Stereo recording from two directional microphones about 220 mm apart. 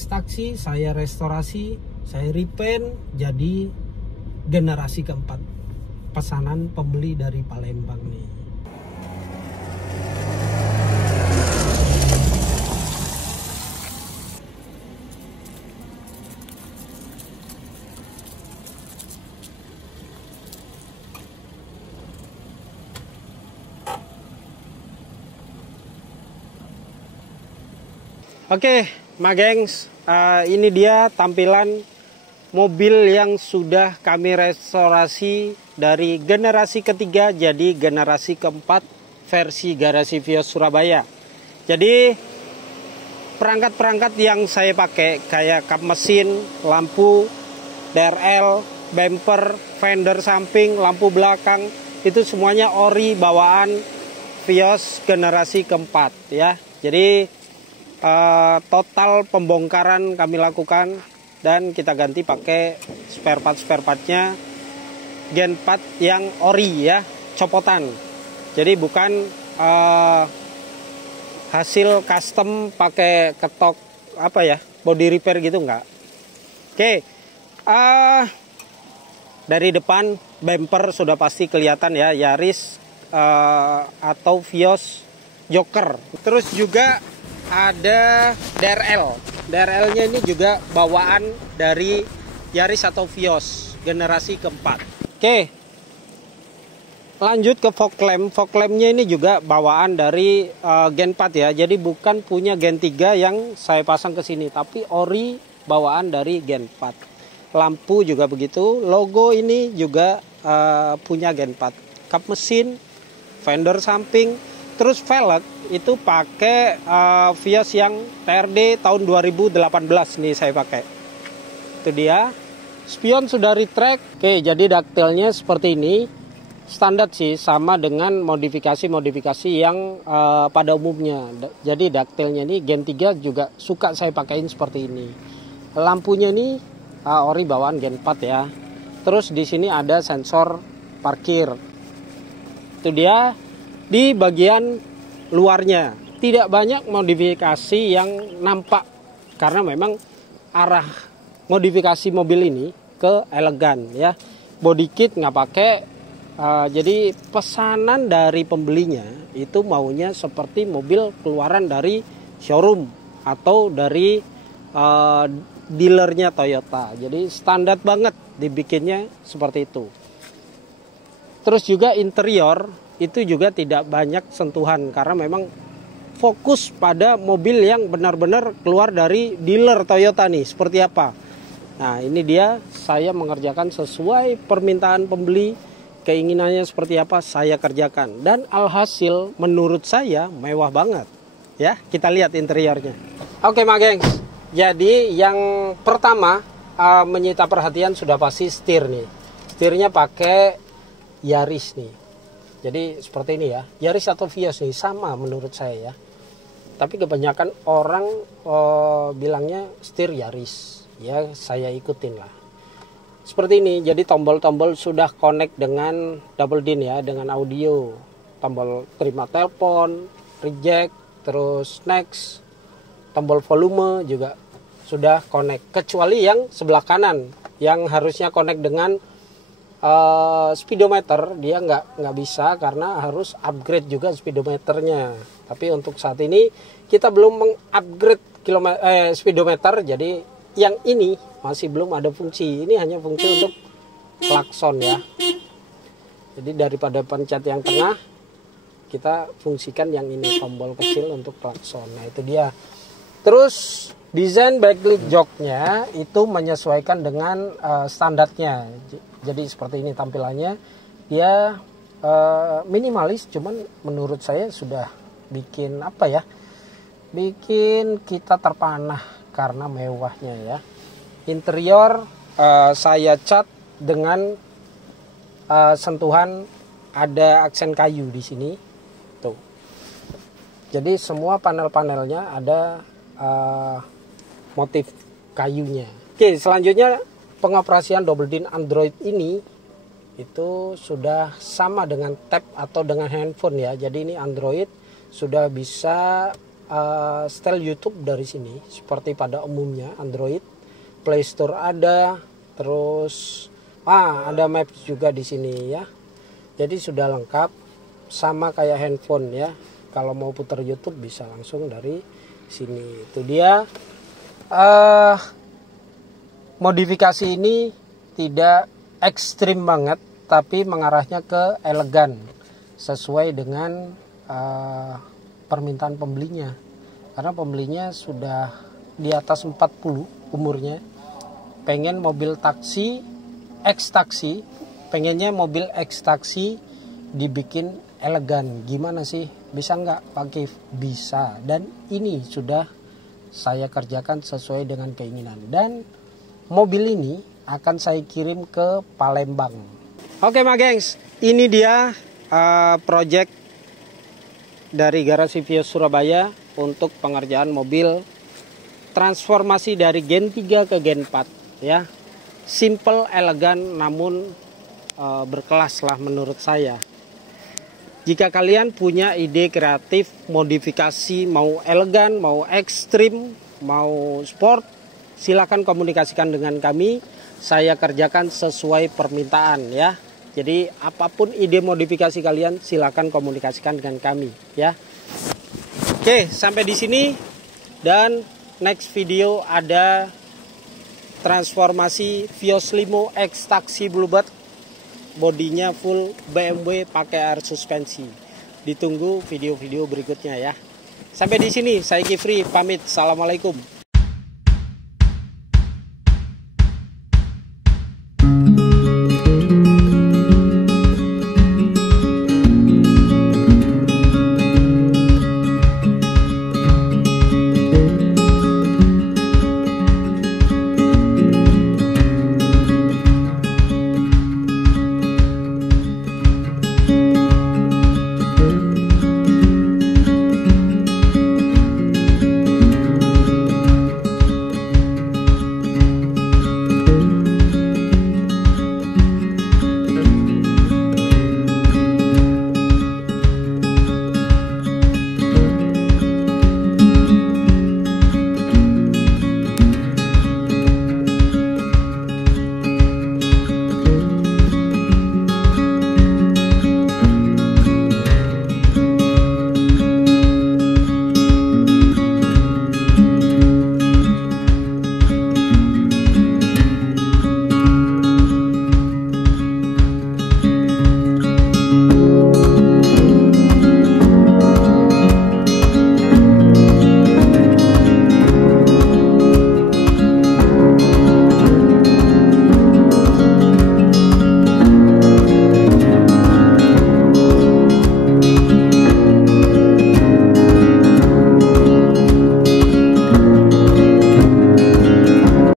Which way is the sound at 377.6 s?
35° right (ahead or behind).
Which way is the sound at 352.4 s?
35° right (ahead or behind).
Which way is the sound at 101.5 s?
25° right (ahead or behind).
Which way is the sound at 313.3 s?
20° right (ahead or behind).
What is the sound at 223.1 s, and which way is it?
Speech, 25° right (ahead or behind).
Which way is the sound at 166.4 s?
30° right (ahead or behind).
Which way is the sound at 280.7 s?
20° right (ahead or behind).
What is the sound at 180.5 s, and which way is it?
Speech, 50° right (ahead or behind).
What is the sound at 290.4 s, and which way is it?
Speech, 25° right (ahead or behind).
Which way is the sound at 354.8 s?
35° right (ahead or behind).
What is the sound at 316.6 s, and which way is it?
A man's voice, 15° right (ahead or behind).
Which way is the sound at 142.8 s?
25° right (ahead or behind).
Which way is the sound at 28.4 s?
35° right (ahead or behind).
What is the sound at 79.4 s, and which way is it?
A man's voice, 35° right (ahead or behind).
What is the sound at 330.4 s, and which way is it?
A man's voice, 20° right (ahead or behind).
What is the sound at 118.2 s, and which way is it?
Speech, 30° right (ahead or behind).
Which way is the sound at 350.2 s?
30° right (ahead or behind).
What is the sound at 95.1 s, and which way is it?
Speech, 25° right (ahead or behind).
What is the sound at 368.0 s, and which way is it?
Speech, 40° right (ahead or behind).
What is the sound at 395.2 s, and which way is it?
Speech, 35° right (ahead or behind).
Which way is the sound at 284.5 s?
30° right (ahead or behind).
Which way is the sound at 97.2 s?
25° right (ahead or behind).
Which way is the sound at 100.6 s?
40° right (ahead or behind).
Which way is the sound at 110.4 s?
45° right (ahead or behind).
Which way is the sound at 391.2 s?
35° right (ahead or behind).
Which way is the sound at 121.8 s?
30° right (ahead or behind).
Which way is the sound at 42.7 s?
30° left (ahead or behind).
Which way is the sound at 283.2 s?
25° right (ahead or behind).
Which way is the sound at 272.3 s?
30° right (ahead or behind).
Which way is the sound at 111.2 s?
45° right (ahead or behind).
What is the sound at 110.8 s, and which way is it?
Speech, 30° right (ahead or behind).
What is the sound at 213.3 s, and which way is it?
A man's voice, 25° right (ahead or behind).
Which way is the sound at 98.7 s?
40° right (ahead or behind).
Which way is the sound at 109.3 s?
40° right (ahead or behind).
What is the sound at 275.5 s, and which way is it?
Speech, 20° right (ahead or behind).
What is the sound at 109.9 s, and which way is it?
Speech, 25° right (ahead or behind).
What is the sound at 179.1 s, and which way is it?
Speech, 40° right (ahead or behind).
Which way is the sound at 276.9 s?
30° right (ahead or behind).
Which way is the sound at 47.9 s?
35° right (ahead or behind).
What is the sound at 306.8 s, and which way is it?
A man's voice, 30° right (ahead or behind).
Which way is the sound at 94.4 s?
45° right (ahead or behind).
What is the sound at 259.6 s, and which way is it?
Speech, 15° right (ahead or behind).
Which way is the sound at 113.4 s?
40° right (ahead or behind).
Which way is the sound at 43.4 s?
40° right (ahead or behind).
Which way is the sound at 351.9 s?
50° right (ahead or behind).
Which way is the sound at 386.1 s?
40° right (ahead or behind).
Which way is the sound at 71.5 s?
35° right (ahead or behind).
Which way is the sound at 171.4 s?
20° right (ahead or behind).